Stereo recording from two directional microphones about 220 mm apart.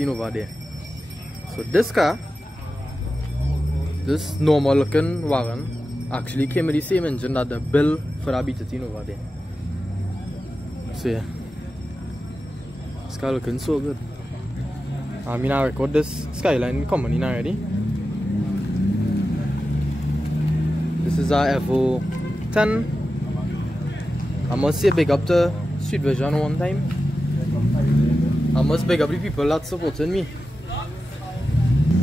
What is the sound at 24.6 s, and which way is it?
Speech, 5° right (ahead or behind).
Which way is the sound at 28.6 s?
Centre (ahead or behind).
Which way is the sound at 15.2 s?
10° right (ahead or behind).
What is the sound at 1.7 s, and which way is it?
Speech, centre (ahead or behind).